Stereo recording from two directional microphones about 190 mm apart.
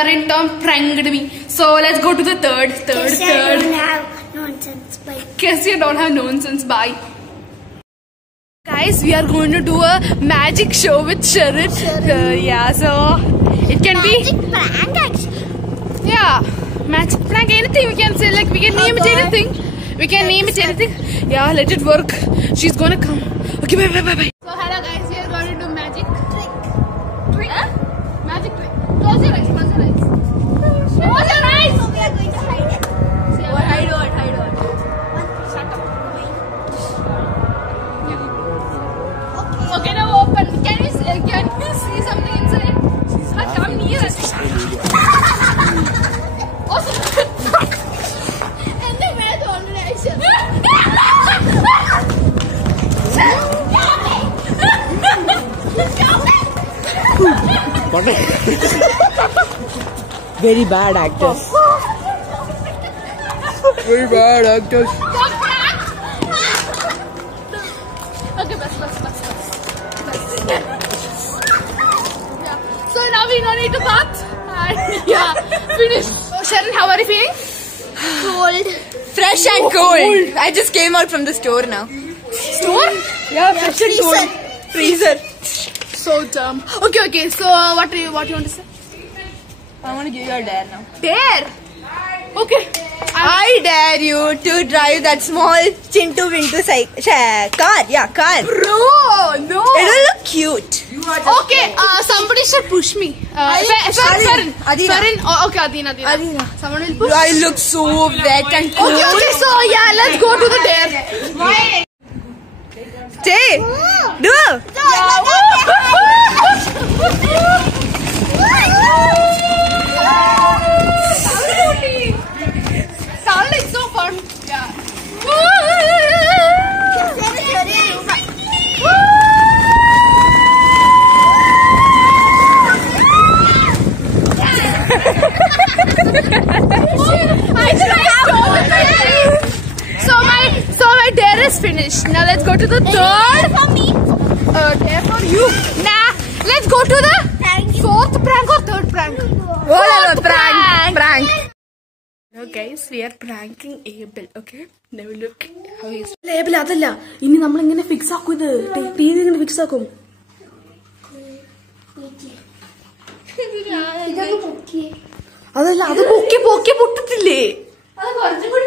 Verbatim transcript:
in term pranked me. So let's go to the third, third, Casey, third. I don't have nonsense. Bye. Casey, I don't have nonsense. Bye. Guys, we are going to do a magic show with Sharan. Uh, yeah, so it can magic be magic prank actually. Yeah, magic prank. Anything we can say. Like we can name oh, it God. anything. We can name it anything. Yeah, let it work. She's gonna come. Okay, bye, bye, bye, bye. So hello guys, we are going to do magic trick. Trick? Huh? Magic trick. Close your eyes. Close your eyes. Close your eyes. So we are going to hide it. So what? Hide what? Hide what? Shut up. Okay. Okay, now open. Can you uh, can you see something inside? But come near. Also. And the math already. Very bad actors. Very bad actors. Okay, bus, bus, bus, bus. Yeah. So now we don't need to bath. And yeah, finish. So Sharan, how are you feeling? Cold. Fresh and cold. cold. I just came out from the store now. Store? Yeah, yeah, fresh and cold. Freezer. So dumb. Okay, okay. So uh, what do you what do you want to say? I want to give you a dare now. Dare? Okay. I dare you to drive that small Chintu Vintu car. Yeah, car. Bro, no. It will look cute. Okay, uh, somebody should push me. Uh, Sharan. Sharan. Oh, okay, Adina. Adina. Adina. Someone will push. I look so wet and cold. Okay, okay. So yeah, let's go to the dare. Why? Stay. Do. Yeah. Sound like so fun. Yeah. I tried so my so my dare is finished. Now let's go to the third. For me. Uh, dare for you. Nah. Let's go to the fourth prank or third prank. Fourth prank. Prank. Hello guys, we are pranking Abel. Okay. Now look how he's. Abel, adalla. Ini nammal ingane fix aakku idu. T V ingane fix aakum. Idannu pokki. Adalla adu pokki pokki pottille. Adu korchu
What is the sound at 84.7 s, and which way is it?
Speech, centre (ahead or behind).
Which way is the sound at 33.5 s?
5° right (ahead or behind).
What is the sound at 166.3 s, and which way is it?
Speech, centre (ahead or behind).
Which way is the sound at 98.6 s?
20° right (ahead or behind).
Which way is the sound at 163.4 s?
45° right (ahead or behind).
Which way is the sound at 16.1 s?
Centre (ahead or behind).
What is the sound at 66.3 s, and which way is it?
Children playing, 5° left (ahead or behind).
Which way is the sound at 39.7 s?
Centre (ahead or behind).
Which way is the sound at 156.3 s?
15° left (ahead or behind).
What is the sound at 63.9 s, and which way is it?
Speech, 55° left (ahead or behind).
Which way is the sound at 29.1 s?
Centre (ahead or behind).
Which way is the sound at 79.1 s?
Centre (ahead or behind).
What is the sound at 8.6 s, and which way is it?
Speech, 5° left (ahead or behind).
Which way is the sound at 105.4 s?
5° right (ahead or behind).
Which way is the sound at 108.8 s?
15° right (ahead or behind).